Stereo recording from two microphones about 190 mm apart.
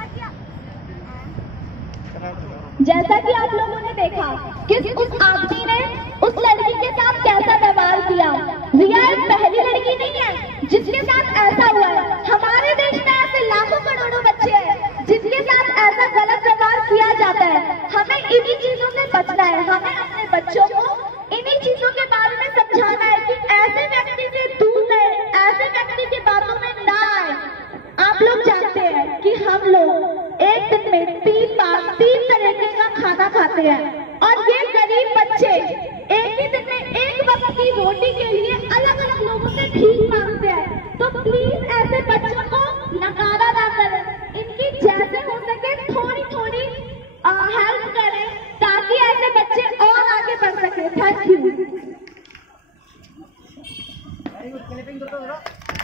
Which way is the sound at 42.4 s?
30° right (ahead or behind).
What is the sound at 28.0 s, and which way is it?
Music, 65° right (ahead or behind).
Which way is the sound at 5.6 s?
20° right (ahead or behind).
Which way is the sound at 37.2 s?
50° right (ahead or behind).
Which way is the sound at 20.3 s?
55° right (ahead or behind).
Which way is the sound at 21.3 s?
55° right (ahead or behind).